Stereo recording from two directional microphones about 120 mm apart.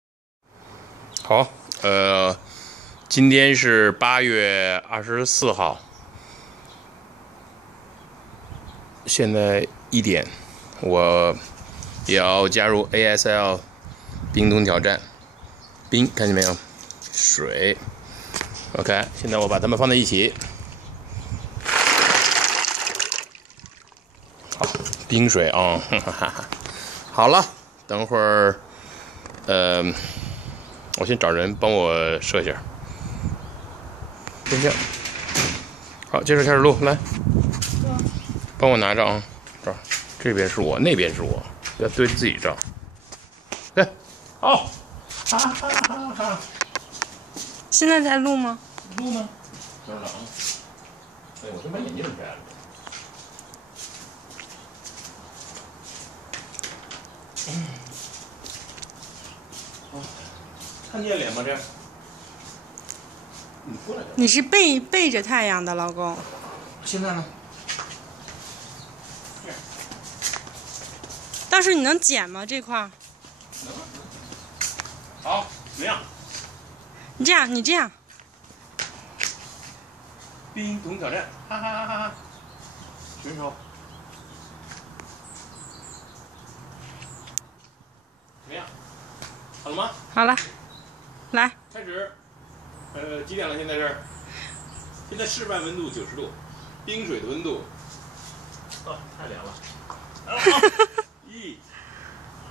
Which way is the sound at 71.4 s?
10° right (ahead or behind).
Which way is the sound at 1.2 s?
30° right (ahead or behind).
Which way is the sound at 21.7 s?
Centre (ahead or behind).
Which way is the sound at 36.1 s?
10° right (ahead or behind).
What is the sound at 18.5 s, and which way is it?
Speech, 20° right (ahead or behind).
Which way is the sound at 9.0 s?
10° right (ahead or behind).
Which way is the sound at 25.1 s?
35° right (ahead or behind).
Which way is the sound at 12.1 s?
10° right (ahead or behind).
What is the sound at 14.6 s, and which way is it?
Speech, 35° right (ahead or behind).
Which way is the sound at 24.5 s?
30° right (ahead or behind).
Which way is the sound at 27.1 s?
25° right (ahead or behind).